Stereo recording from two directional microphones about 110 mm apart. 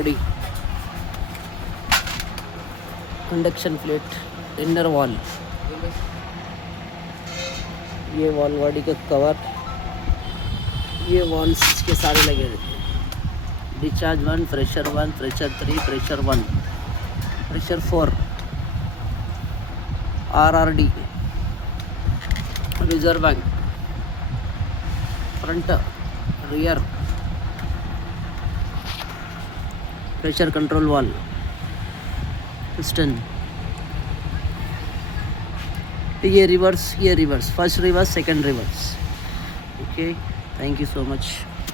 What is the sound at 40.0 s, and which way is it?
Speech, 30° right (ahead or behind).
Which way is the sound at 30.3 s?
30° right (ahead or behind).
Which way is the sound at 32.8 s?
30° right (ahead or behind).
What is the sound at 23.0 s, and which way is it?
Speech, 55° left (ahead or behind).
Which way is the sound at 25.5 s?
40° left (ahead or behind).